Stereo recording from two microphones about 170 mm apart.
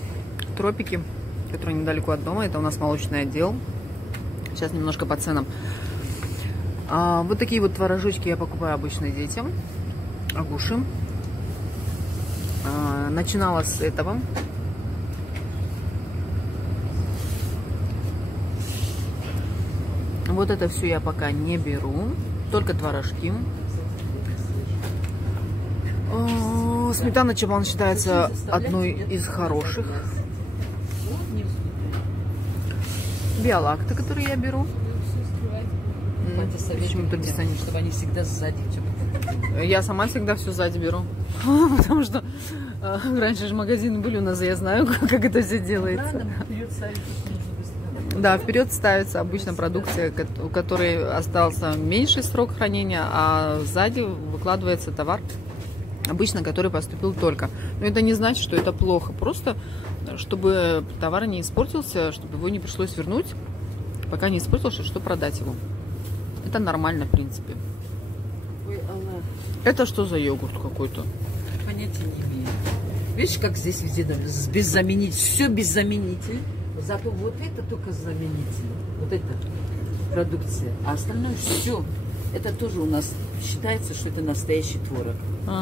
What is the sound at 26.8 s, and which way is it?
Speech, 15° left (ahead or behind).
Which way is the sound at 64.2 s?
35° left (ahead or behind).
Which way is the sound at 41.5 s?
25° left (ahead or behind).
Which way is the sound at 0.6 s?
10° left (ahead or behind).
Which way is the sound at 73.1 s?
90° left.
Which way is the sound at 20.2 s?
15° left (ahead or behind).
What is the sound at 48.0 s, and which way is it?
Speech, 15° left (ahead or behind).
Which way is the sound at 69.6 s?
20° left (ahead or behind).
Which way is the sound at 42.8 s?
25° left (ahead or behind).